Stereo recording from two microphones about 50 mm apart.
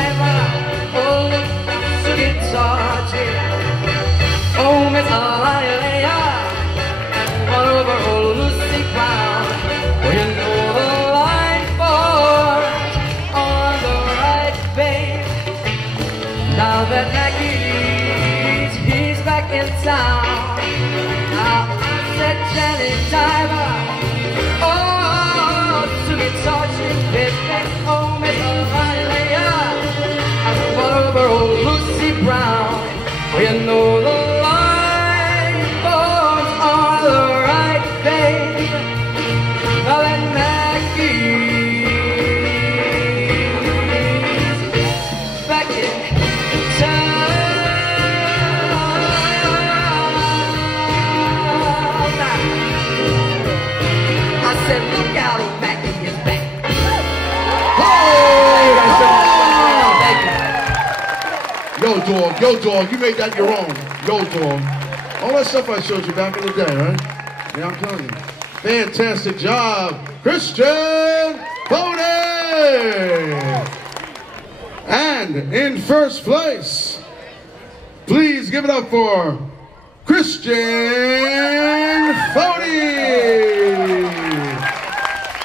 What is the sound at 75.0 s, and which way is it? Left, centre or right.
Male singing, centre.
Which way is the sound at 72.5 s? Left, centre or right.
Right.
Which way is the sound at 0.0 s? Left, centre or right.
Centre.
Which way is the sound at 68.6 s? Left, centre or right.
Right.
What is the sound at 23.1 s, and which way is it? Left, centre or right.
Music, centre.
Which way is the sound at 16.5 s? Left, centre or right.
Centre.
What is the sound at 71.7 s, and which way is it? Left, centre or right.
A man's voice, right.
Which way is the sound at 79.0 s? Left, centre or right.
Centre.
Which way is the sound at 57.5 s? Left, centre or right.
Right.